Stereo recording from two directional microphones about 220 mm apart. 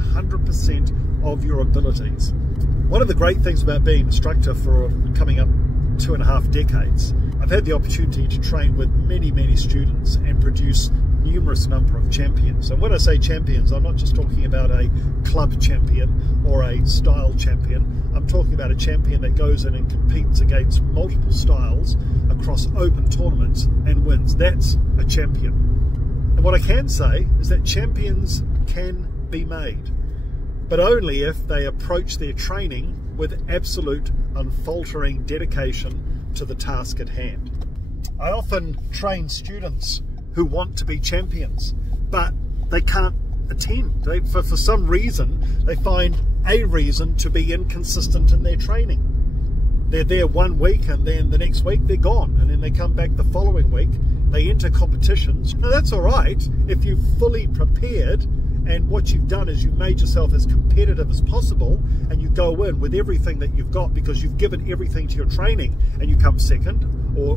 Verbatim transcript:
one hundred percent of your abilities. One of the great things about being an instructor for coming up two and a half decades, I've had the opportunity to train with many, many students and produce numerous number of champions. And when I say champions, I'm not just talking about a club champion or a style champion. I'm talking about a champion that goes in and competes against multiple styles across open tournaments and wins. That's a champion. And what I can say is that champions can be made, but only if they approach their training with absolute unfaltering dedication to the task at hand. I often train students who want to be champions, but they can't attend. They, for, for some reason, they find a reason to be inconsistent in their training. They're there one week and then the next week they're gone, and then they come back the following week, they enter competitions. Now that's all right if you've fully prepared and what you've done is you've made yourself as competitive as possible and you go in with everything that you've got because you've given everything to your training and you come second or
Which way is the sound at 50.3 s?
15° left (ahead or behind).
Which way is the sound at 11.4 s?
10° left (ahead or behind).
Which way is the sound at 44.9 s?
15° left (ahead or behind).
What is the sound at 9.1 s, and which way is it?
Speech, 15° left (ahead or behind).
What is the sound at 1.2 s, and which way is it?
Speech, 15° left (ahead or behind).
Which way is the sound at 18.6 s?
15° left (ahead or behind).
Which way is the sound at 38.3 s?
15° left (ahead or behind).